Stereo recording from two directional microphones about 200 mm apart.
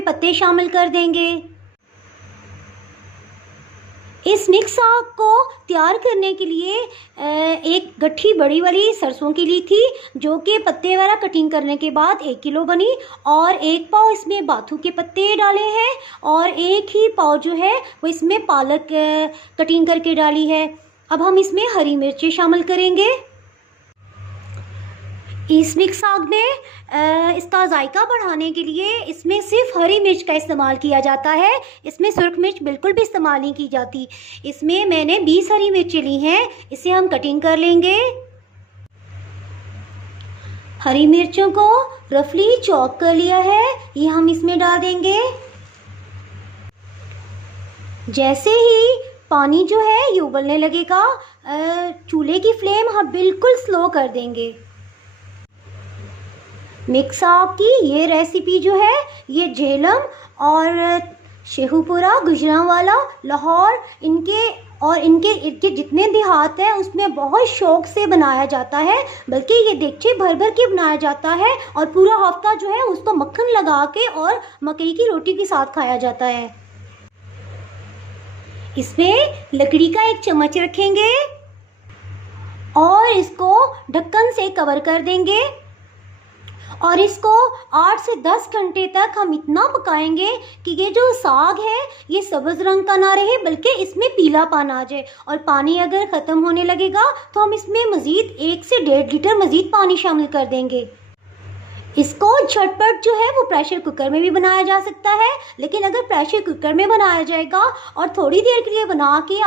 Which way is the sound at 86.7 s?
20° right (ahead or behind).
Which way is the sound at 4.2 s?
25° right (ahead or behind).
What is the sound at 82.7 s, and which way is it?
A woman's voice, 20° right (ahead or behind).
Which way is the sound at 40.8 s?
25° right (ahead or behind).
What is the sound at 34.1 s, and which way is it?
A woman's voice, 35° right (ahead or behind).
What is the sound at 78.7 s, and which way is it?
A woman's voice, 30° right (ahead or behind).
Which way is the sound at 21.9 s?
25° right (ahead or behind).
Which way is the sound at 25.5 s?
45° right (ahead or behind).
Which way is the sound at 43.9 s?
20° right (ahead or behind).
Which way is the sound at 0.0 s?
25° right (ahead or behind).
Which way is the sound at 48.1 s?
20° right (ahead or behind).